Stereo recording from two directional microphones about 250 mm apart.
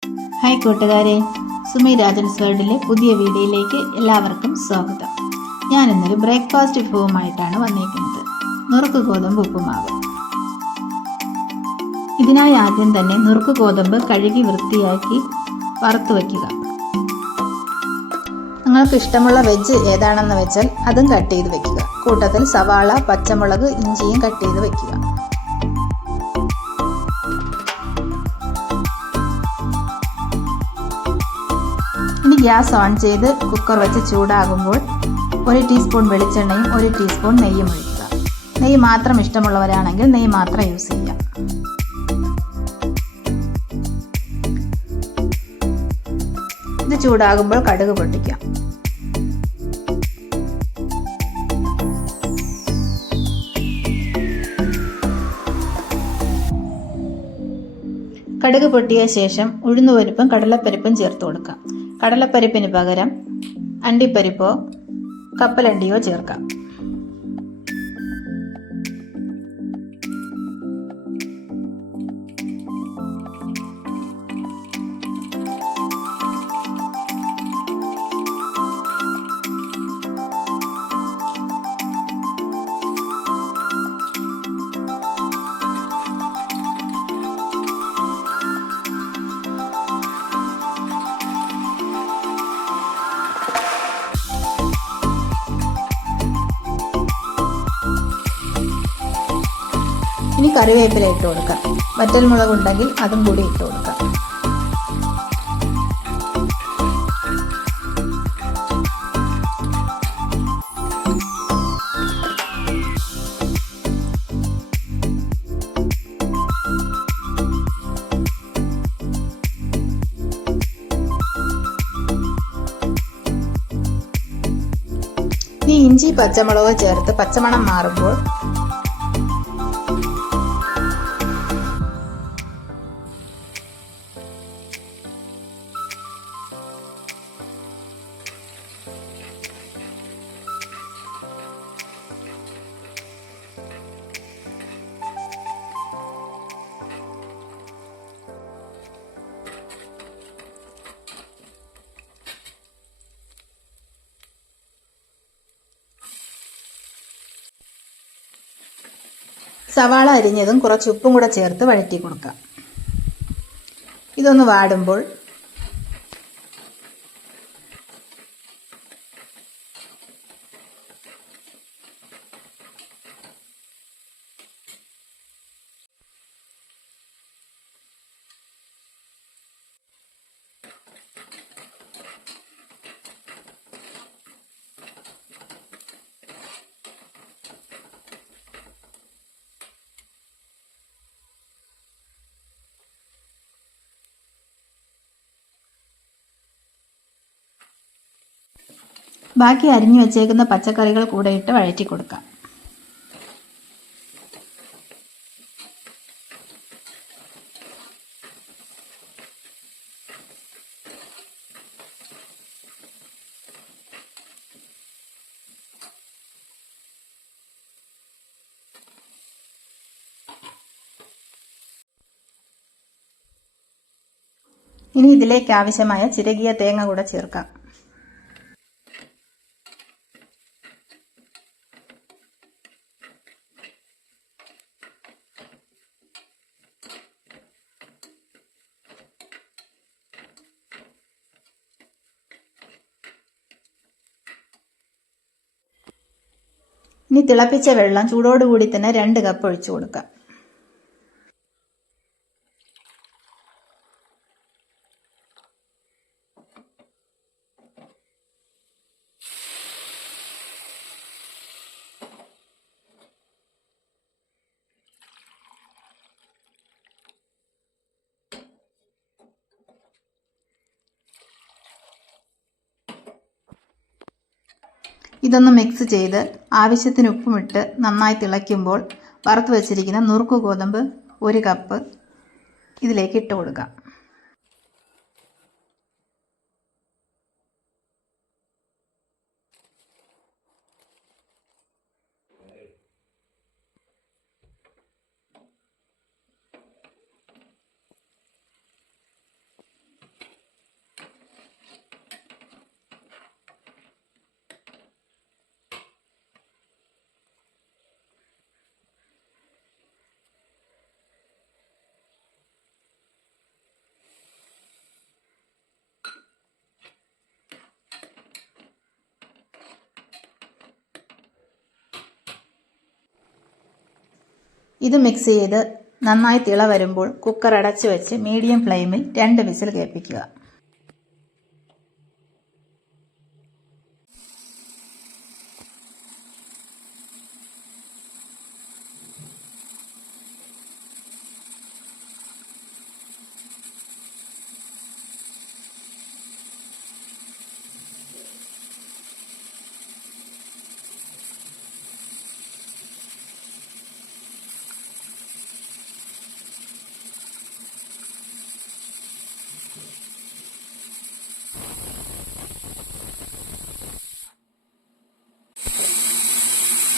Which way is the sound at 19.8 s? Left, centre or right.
Centre.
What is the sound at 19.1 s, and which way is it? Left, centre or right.
Speech, centre.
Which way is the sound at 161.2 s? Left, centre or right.
Centre.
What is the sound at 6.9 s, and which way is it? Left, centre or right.
Speech, centre.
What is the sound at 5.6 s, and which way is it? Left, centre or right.
Music, centre.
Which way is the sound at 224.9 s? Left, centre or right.
Centre.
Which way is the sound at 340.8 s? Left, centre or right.
Centre.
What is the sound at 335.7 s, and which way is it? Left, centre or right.
Vehicle, centre.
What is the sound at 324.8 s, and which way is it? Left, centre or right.
A woman's voice, centre.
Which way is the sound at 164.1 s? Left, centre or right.
Centre.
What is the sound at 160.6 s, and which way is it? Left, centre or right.
A woman's voice, centre.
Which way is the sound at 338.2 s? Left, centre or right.
Centre.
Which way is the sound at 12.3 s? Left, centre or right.
Centre.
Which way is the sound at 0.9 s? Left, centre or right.
Centre.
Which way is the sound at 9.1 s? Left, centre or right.
Centre.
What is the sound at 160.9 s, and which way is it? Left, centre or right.
Speech, centre.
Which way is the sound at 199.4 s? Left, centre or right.
Centre.